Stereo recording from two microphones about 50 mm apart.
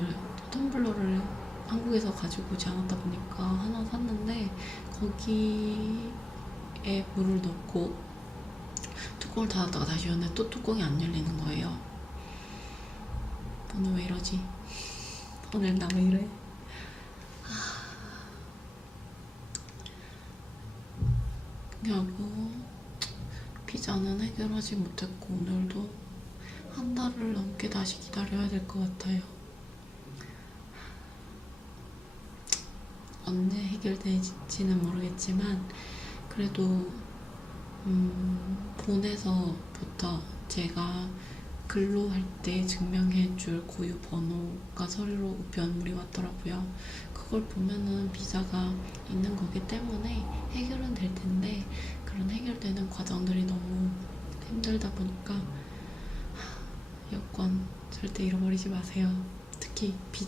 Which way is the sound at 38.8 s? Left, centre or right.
Centre.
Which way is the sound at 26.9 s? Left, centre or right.
Centre.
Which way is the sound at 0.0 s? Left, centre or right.
Centre.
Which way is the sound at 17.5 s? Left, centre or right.
Centre.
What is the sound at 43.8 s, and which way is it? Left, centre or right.
Speech, left.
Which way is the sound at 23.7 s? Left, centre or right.
Centre.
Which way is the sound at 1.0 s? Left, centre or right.
Centre.